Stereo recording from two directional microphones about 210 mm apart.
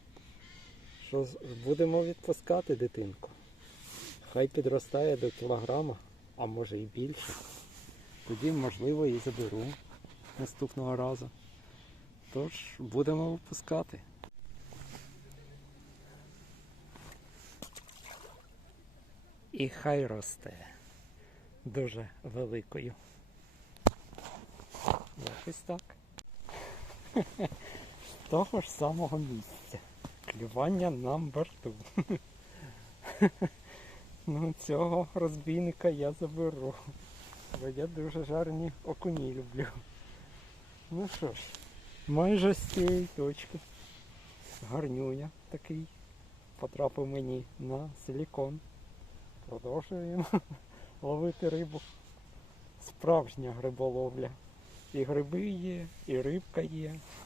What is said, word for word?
Що, будемо відпускати дитинку. Хай підростає до кілограма, а може і більше. Тоді, можливо, і заберу наступного разу. Тож, будемо випускати. І хай росте дуже великою. Якось так. З того ж самого місця. Клювання на борту. Ну, цього розбійника я заберу. Бо я дуже жарені окуні люблю. Ну що ж, майже з цієї точки. Гарнюня такий. Потрапив мені на силікон. Продовжуємо ловити рибу. Справжня гриболовля. І гриби є, і рибка є.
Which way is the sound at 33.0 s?
10° left (ahead or behind).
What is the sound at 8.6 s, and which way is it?
Speech, 15° left (ahead or behind).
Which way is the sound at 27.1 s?
5° left (ahead or behind).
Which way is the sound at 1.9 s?
25° left (ahead or behind).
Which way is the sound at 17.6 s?
20° left (ahead or behind).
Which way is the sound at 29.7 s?
15° left (ahead or behind).